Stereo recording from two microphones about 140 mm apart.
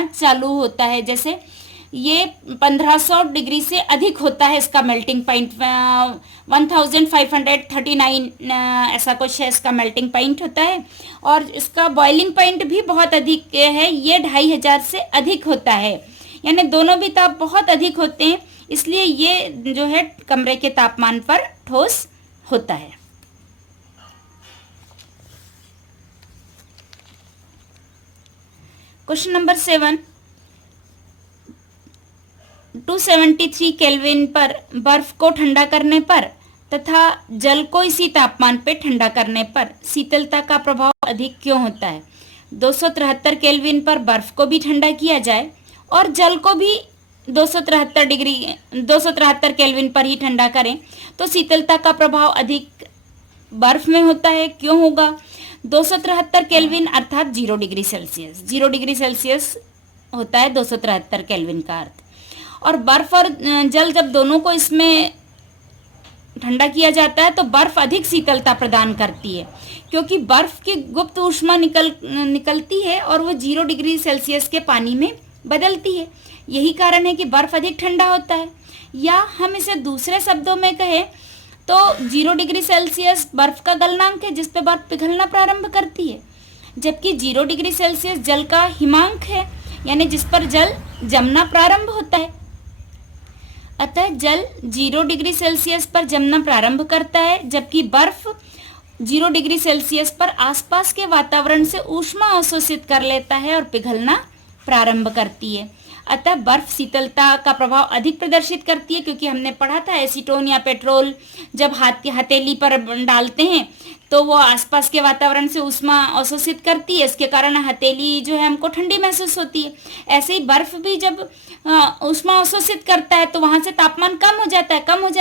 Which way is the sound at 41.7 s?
50° right (ahead or behind).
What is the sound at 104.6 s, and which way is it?
A woman's voice, 45° right (ahead or behind).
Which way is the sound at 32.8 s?
50° right (ahead or behind).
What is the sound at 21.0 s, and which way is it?
A woman's voice, 50° right (ahead or behind).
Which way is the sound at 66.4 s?
45° right (ahead or behind).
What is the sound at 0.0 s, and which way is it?
A woman's voice, 45° right (ahead or behind).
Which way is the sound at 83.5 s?
50° right (ahead or behind).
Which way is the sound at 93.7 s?
45° right (ahead or behind).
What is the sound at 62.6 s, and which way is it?
A woman's voice, 45° right (ahead or behind).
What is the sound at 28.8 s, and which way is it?
A woman's voice, 55° right (ahead or behind).